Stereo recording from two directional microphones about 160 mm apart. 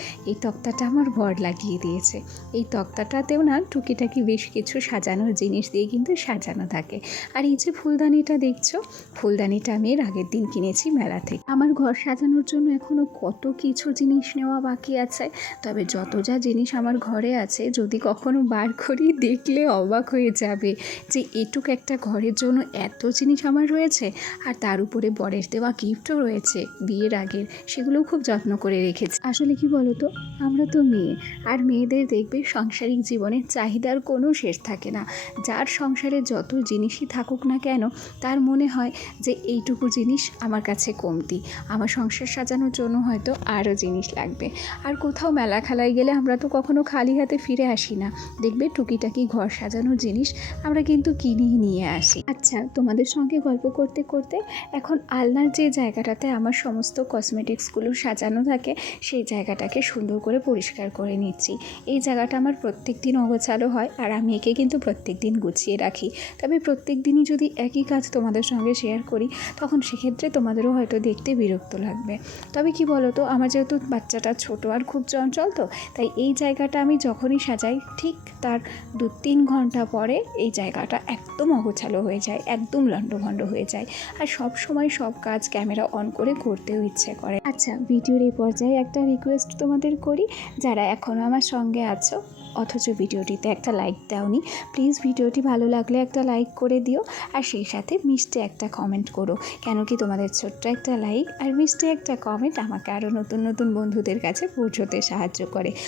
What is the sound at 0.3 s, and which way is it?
A woman's voice, 10° left (ahead or behind).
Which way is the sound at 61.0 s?
20° left (ahead or behind).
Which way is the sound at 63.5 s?
25° left (ahead or behind).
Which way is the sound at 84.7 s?
15° left (ahead or behind).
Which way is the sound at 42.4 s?
15° left (ahead or behind).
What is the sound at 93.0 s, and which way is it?
A woman's voice, 15° left (ahead or behind).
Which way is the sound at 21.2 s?
15° left (ahead or behind).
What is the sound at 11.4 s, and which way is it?
A woman's voice, 30° left (ahead or behind).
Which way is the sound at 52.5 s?
25° left (ahead or behind).